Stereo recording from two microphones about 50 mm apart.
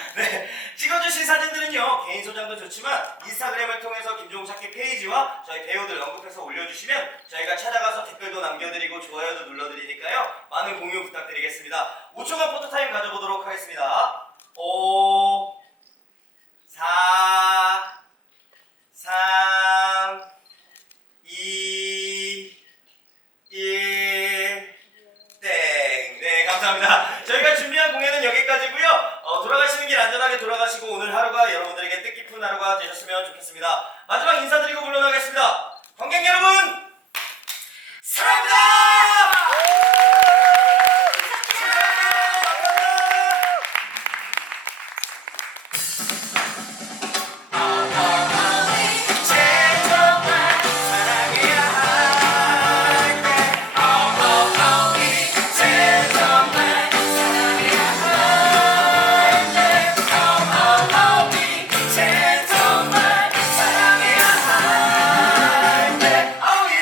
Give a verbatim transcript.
네, 찍어주신 사진들은요 개인 소장도 좋지만 인스타그램을 통해서 김종욱찾기 페이지와 저희 배우들 언급해서 올려주시면 저희가 찾아가서 댓글도 남겨드리고 좋아요도 눌러드리니까요 많은 공유 부탁드리겠습니다. 오 초간 포토타임 가져보도록 하겠습니다. 오, 사, 삼, 이, 일, 땡. 네, 감사합니다. 저희가 준비한 공연은 여기까지고요. 어, 돌아가시는 길 안전하게 돌아가시고 오늘 하루가 여러분들에게 뜻깊은 하루가 되셨으면 좋겠습니다. 마지막 인사드리고 물러나겠습니다. 관객 여러분, 사랑합니다!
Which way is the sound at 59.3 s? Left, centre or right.
Centre.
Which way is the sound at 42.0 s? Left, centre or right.
Left.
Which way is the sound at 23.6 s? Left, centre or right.
Centre.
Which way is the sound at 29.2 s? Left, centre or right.
Centre.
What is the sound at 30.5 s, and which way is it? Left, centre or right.
A man's voice, centre.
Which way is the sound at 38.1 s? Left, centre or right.
Centre.